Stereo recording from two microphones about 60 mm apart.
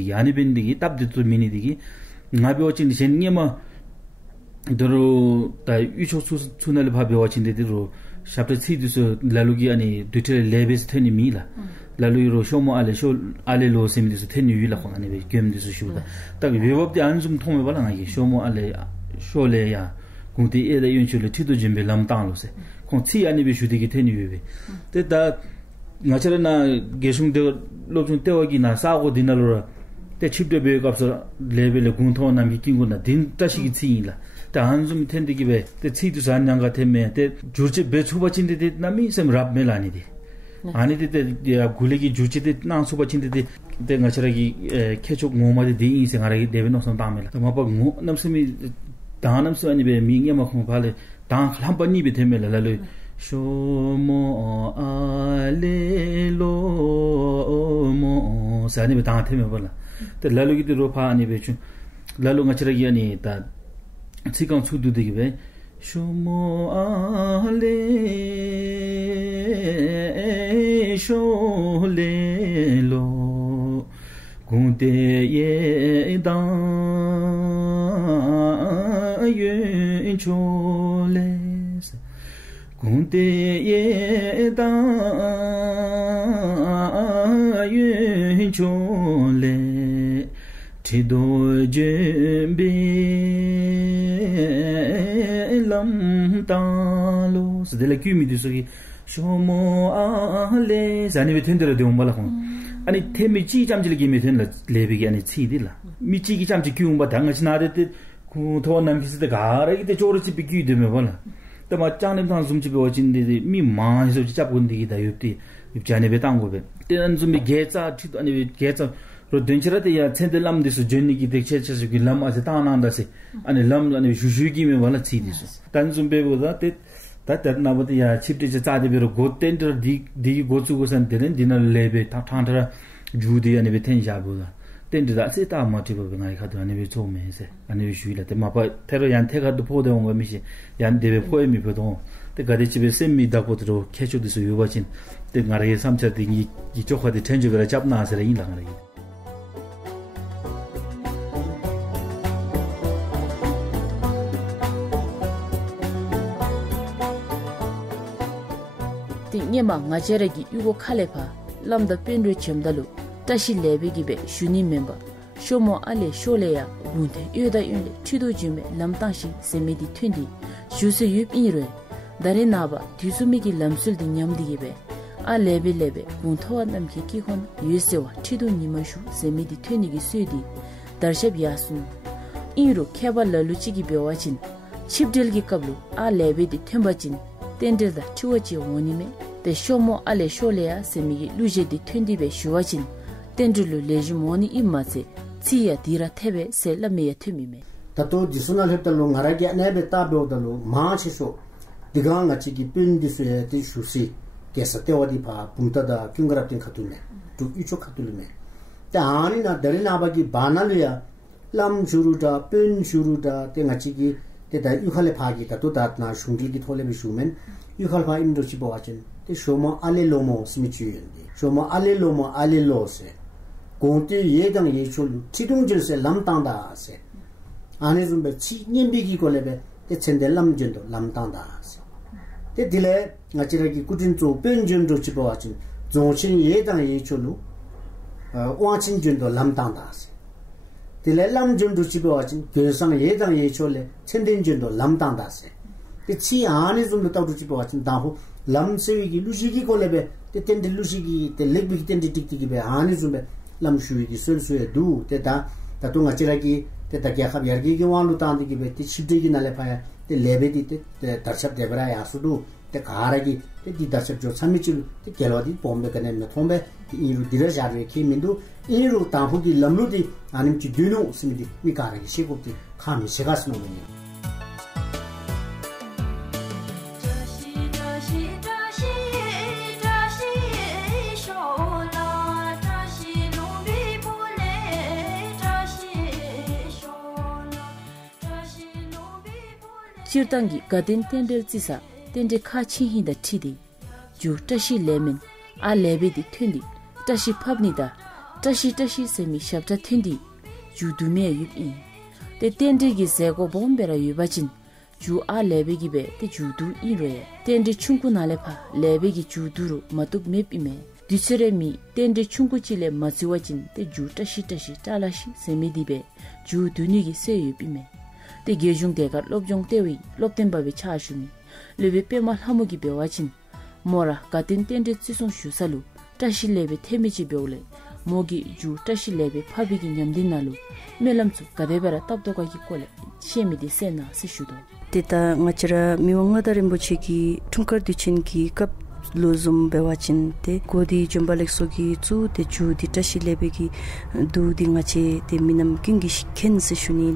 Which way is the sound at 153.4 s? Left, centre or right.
Centre.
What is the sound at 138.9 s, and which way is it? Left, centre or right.
Speech, centre.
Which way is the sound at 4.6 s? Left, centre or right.
Right.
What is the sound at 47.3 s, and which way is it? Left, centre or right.
Speech, right.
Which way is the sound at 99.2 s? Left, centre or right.
Right.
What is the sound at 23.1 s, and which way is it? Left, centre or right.
Speech, right.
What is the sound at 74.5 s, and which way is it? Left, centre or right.
Mantra, right.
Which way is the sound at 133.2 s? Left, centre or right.
Centre.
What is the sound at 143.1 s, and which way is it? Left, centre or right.
Speech, centre.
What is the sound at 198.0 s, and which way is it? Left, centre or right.
Speech, left.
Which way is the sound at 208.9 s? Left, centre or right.
Left.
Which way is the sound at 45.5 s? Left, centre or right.
Right.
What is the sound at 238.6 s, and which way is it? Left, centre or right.
Speech, left.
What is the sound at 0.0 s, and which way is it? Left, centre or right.
Speech, right.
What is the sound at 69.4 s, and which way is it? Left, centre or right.
Carnatic music, right.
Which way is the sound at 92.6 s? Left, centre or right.
Right.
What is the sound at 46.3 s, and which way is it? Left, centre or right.
Speech, right.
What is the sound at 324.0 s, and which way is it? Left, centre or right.
Speech, centre.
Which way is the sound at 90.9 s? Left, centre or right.
Right.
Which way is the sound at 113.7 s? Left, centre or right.
Right.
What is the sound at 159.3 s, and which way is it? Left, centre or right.
Speech, centre.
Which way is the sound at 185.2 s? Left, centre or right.
Centre.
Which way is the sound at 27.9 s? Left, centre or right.
Right.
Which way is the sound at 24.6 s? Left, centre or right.
Centre.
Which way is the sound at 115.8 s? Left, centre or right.
Right.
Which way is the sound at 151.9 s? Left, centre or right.
Centre.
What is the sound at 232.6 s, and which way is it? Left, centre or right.
Speech, left.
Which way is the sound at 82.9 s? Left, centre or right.
Right.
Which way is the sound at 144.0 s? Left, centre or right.
Centre.